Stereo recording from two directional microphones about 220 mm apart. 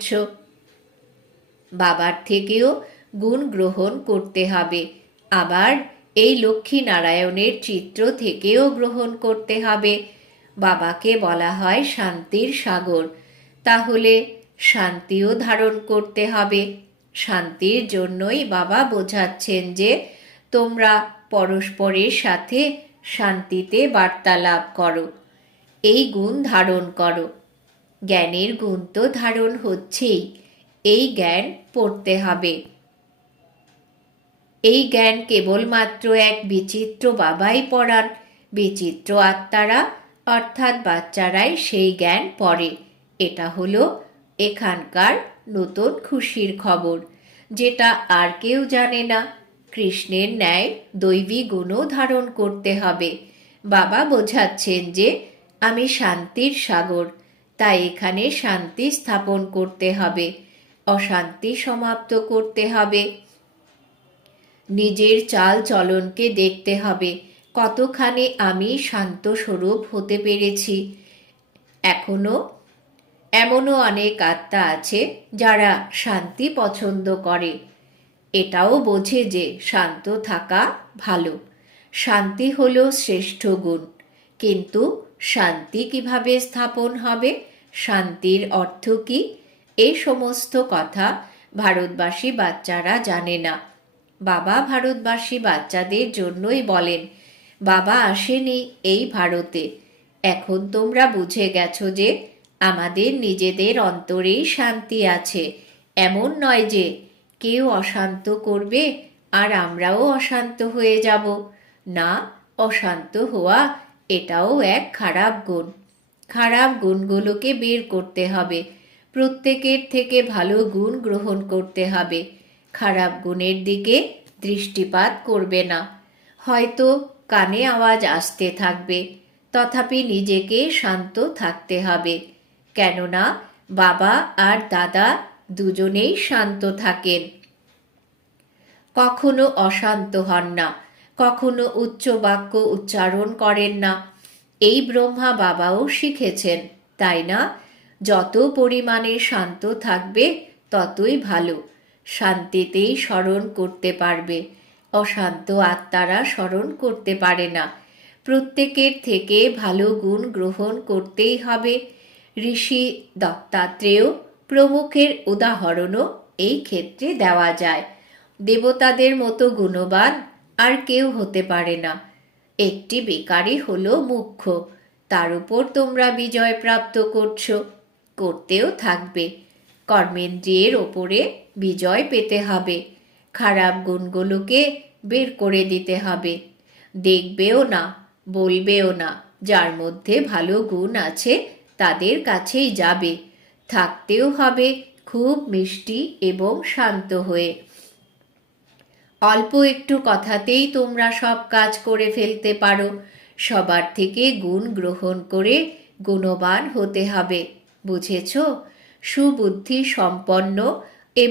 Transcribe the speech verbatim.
বাবার থেকেও গুণ গ্রহণ করতে হবে, আবার এই লক্ষ্মী নারায়ণের চিত্র থেকেও গ্রহণ করতে হবে। বাবাকে বলা হয় শান্তির সাগর, তাহলে শান্তিও ধারণ করতে হবে। শান্তির জন্যই বাবা বোঝাচ্ছেন যে তোমরা পরস্পরের সাথে শান্তিতে বার্তালাপ করো, এই গুণ ধারণ করো। জ্ঞানের গুণ তো ধারণ হচ্ছেই, এই জ্ঞান পড়তে হবে। এই জ্ঞান কেবলমাত্র এক বিচিত্র বাবাই পড়ান। বিচিত্র আত্মারা অর্থাৎ বাচ্চারাই সেই জ্ঞান পড়ে। এটা হলো এখানকার নতুন খুশির খবর, যেটা আর কেউ জানে না। কৃষ্ণের ন্যায় দৈবী গুণও ধারণ করতে হবে। বাবা বোঝাচ্ছেন যে আমি শান্তির সাগর, তাই এখানে শান্তি স্থাপন করতে হবে, অশান্তি সমাপ্ত করতে হবে। নিজের চাল চলনকে দেখতে হবে, কতখানি আমি শান্ত স্বরূপ হতে পেরেছি। এখনো এমনও অনেক আত্মা আছে যারা শান্তি পছন্দ করে, এটাও বোঝে যে শান্ত থাকা ভালো। শান্তি হলো শ্রেষ্ঠ গুণ, কিন্তু শান্তি কিভাবে স্থাপন হবে, শান্তির অর্থ কি, এই সমস্ত কথা ভারতবাসী বাচ্চারা জানে না। বাবা ভারতবাসী বাচ্চাদের জন্যই বলেন, বাবা আসেনি এই ভারতে, এখন তোমরা বুঝে গেছো যে আমাদের নিজেদের অন্তরেই শান্তি আছে। এমন নয় যে কেউ অশান্ত করবে আর আমরাও অশান্ত হয়ে যাব। না, অশান্ত হওয়া এটাও এক খারাপ গুণ। খারাপ গুণগুলোকে বের করতে হবে, প্রত্যেকের থেকে ভালো গুণ গ্রহণ করতে হবে। খারাপ গুণের দিকে দৃষ্টিপাত করবে না। হয়তো কানে আওয়াজ আসতে থাকবে, তথাপি নিজেকে শান্ত থাকতে হবে, কেননা বাবা আর দাদা দুজনেই শান্ত থাকেন, কখনো অশান্ত হন না, কখনো উচ্চ বাক্য উচ্চারণ করেন না। এই ব্রহ্মা বাবাও শিখেছেন, তাই না? যত পরিমাণে শান্ত থাকবে ততই ভালো। শান্তিতেই স্মরণ করতে পারবে, অশান্ত আত্মারা স্মরণ করতে পারে না। প্রত্যেকের থেকে ভালো গুণ গ্রহণ করতেই হবে। ঋষি দত্তাত্রেয় প্রমুখের উদাহরণও এই ক্ষেত্রে দেওয়া যায়। দেবতাদের মতো গুণবান আর কেউ হতে পারে না। একটি বেকারি হলো মুখ্য, তার উপর তোমরা বিজয় প্রাপ্ত করছো, করতেও থাকবে। কর্মেন্দ্রিয়ের ওপরে বিজয় পেতে হবে। খারাপ গুণগুলোকে বের করে দিতে হবে। দেখবেও না, বলবেও না। যার মধ্যে ভালো গুণ আছে তাদের কাছেই যাবে। থাকতেও হবে খুব মিষ্টি এবং শান্ত হয়ে। অল্প একটু কথাতেই তোমরা সব কাজ করে ফেলতে পারো। সবার থেকে গুণ গ্রহণ করে গুণবান হতে হবে, বুঝেছ? সুবুদ্ধি সম্পন্ন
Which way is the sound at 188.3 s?
40° right (ahead or behind).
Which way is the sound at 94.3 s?
40° right (ahead or behind).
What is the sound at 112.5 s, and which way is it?
A woman's voice, 40° right (ahead or behind).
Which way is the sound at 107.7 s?
40° right (ahead or behind).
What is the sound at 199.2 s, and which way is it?
A woman's voice, 40° right (ahead or behind).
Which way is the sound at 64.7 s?
40° right (ahead or behind).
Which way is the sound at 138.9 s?
40° right (ahead or behind).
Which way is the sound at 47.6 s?
40° right (ahead or behind).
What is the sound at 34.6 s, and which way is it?
A woman's voice, 40° right (ahead or behind).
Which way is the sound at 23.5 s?
45° right (ahead or behind).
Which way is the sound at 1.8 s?
40° right (ahead or behind).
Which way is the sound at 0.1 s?
45° right (ahead or behind).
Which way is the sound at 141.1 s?
40° right (ahead or behind).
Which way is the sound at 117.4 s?
40° right (ahead or behind).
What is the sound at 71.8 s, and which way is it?
A woman's voice, 40° right (ahead or behind).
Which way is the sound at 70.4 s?
35° right (ahead or behind).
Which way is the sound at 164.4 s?
40° right (ahead or behind).